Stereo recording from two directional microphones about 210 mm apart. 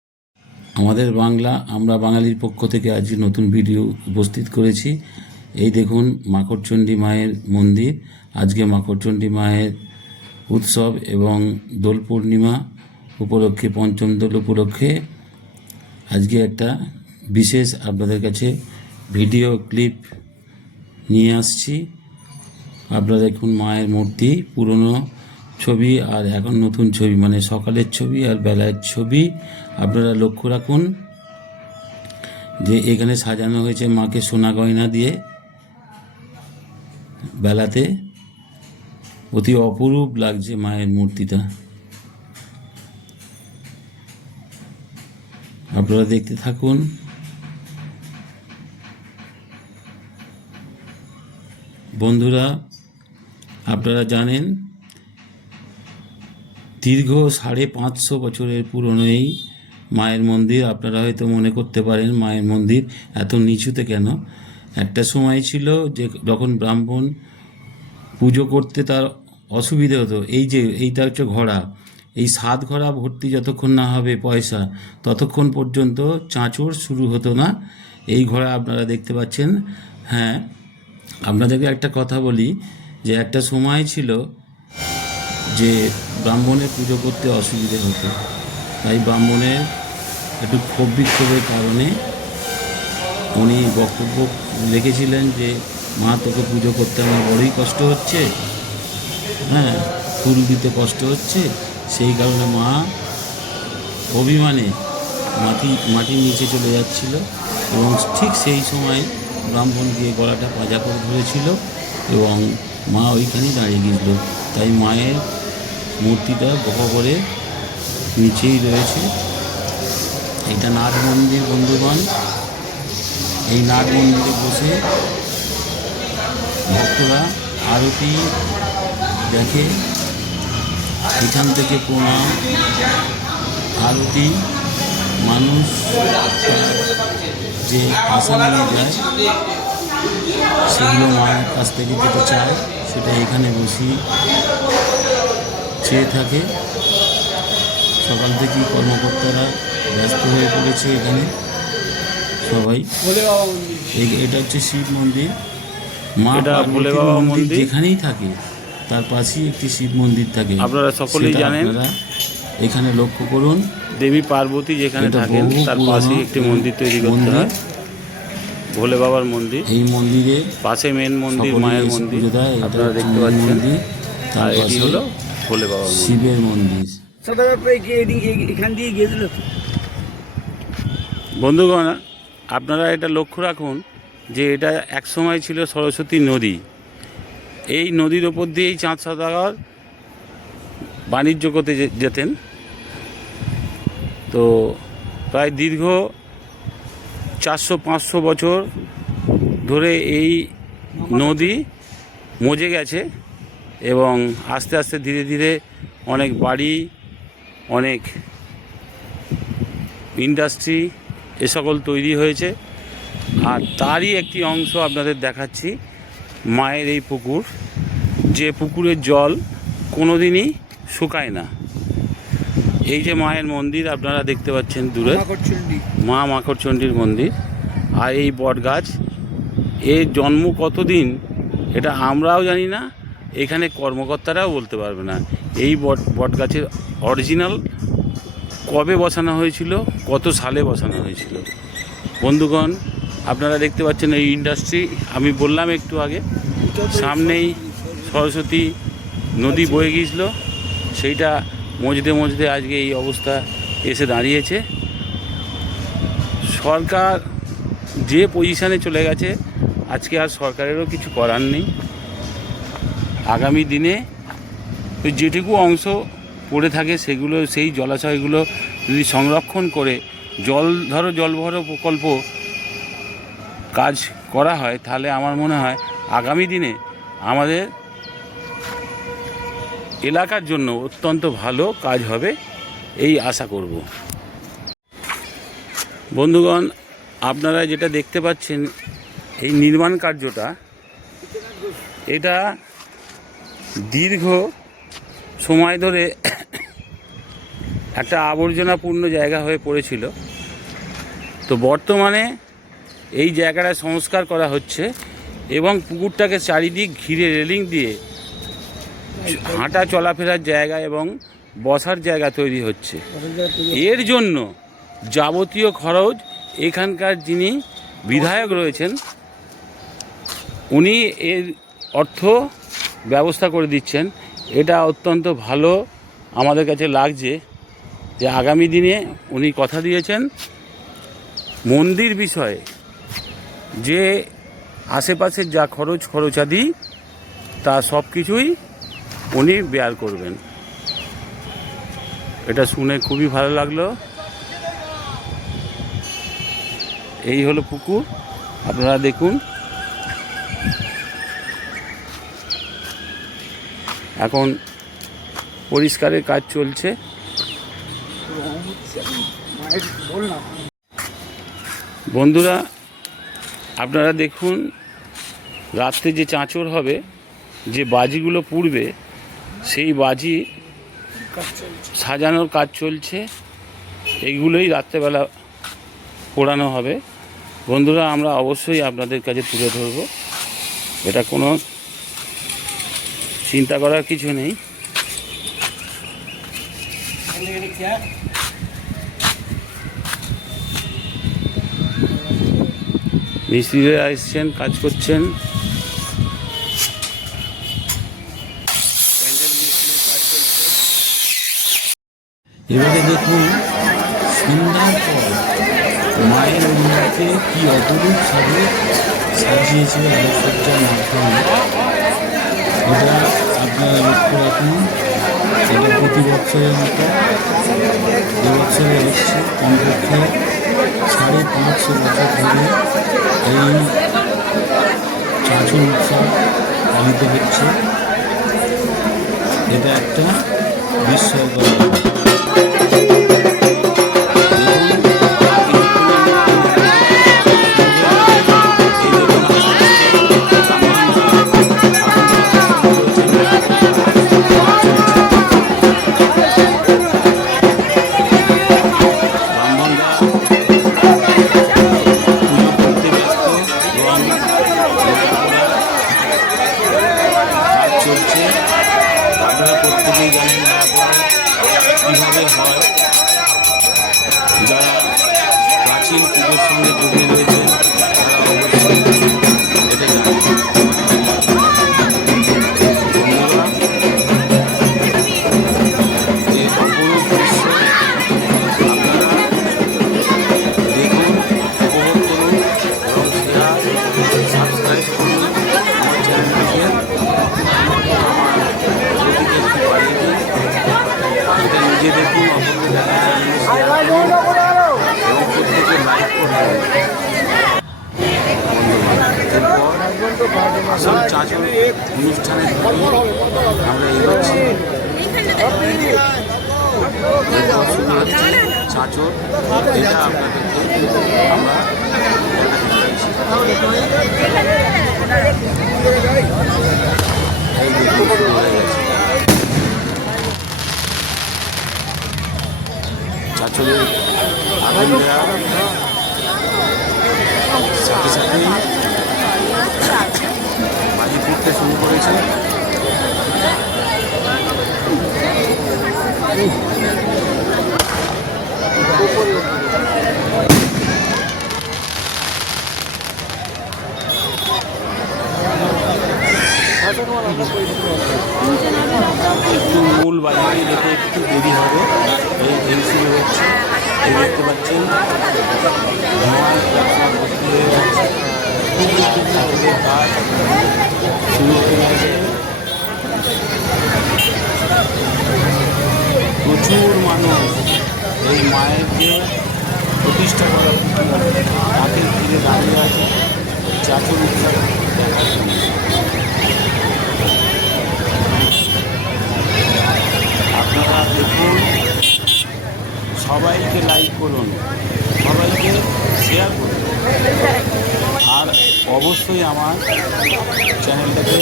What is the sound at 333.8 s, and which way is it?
Speech, 10° right (ahead or behind).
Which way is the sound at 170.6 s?
5° right (ahead or behind).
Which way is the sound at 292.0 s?
10° right (ahead or behind).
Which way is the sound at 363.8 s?
5° right (ahead or behind).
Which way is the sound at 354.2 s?
5° right (ahead or behind).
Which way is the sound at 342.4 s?
10° right (ahead or behind).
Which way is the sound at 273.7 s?
5° right (ahead or behind).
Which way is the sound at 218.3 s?
5° right (ahead or behind).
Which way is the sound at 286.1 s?
5° right (ahead or behind).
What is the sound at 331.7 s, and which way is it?
Speech, 10° right (ahead or behind).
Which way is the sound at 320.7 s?
5° right (ahead or behind).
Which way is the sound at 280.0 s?
5° right (ahead or behind).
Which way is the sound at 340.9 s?
50° right (ahead or behind).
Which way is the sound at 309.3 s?
10° right (ahead or behind).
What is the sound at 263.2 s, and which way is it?
A man's voice, 5° right (ahead or behind).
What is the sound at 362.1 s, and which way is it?
Speech, centre (ahead or behind).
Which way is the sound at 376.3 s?
5° right (ahead or behind).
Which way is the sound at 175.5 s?
5° left (ahead or behind).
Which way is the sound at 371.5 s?
5° right (ahead or behind).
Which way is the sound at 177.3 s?
50° left (ahead or behind).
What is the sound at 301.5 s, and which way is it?
Speech, 10° right (ahead or behind).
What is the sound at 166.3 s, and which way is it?
A man's voice, 5° right (ahead or behind).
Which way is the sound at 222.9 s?
5° right (ahead or behind).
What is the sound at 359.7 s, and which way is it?
Speech, 15° left (ahead or behind).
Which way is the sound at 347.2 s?
10° right (ahead or behind).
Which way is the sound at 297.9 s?
15° right (ahead or behind).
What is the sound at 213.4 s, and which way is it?
Speech, 5° right (ahead or behind).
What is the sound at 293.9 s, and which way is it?
Speech, 15° right (ahead or behind).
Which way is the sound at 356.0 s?
10° right (ahead or behind).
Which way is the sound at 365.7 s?
5° right (ahead or behind).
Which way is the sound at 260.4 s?
10° right (ahead or behind).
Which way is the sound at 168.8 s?
Centre (ahead or behind).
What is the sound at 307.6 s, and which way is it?
Speech, 10° right (ahead or behind).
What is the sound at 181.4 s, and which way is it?
A man's voice, 5° right (ahead or behind).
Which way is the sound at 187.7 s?
5° right (ahead or behind).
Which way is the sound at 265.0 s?
Centre (ahead or behind).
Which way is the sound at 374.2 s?
5° right (ahead or behind).